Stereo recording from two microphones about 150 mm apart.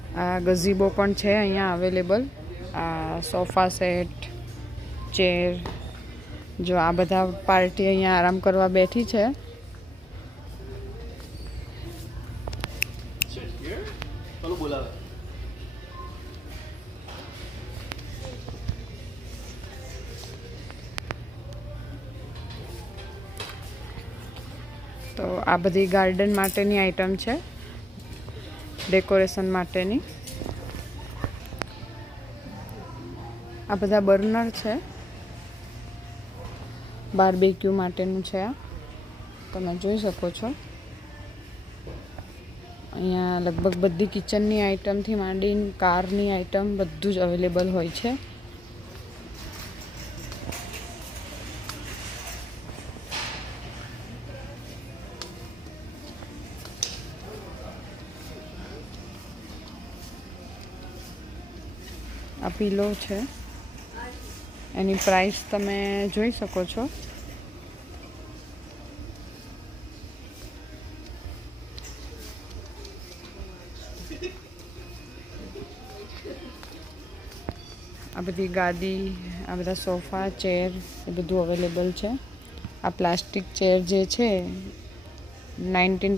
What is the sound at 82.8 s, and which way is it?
Speech, 20° left (ahead or behind).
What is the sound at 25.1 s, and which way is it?
Speech, 10° left (ahead or behind).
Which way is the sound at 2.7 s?
15° left (ahead or behind).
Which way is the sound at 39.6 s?
35° left (ahead or behind).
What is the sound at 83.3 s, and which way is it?
A woman's voice, 30° left (ahead or behind).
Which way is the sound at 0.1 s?
10° left (ahead or behind).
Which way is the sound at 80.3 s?
30° left (ahead or behind).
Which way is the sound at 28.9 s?
10° left (ahead or behind).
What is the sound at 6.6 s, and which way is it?
Speech, 20° left (ahead or behind).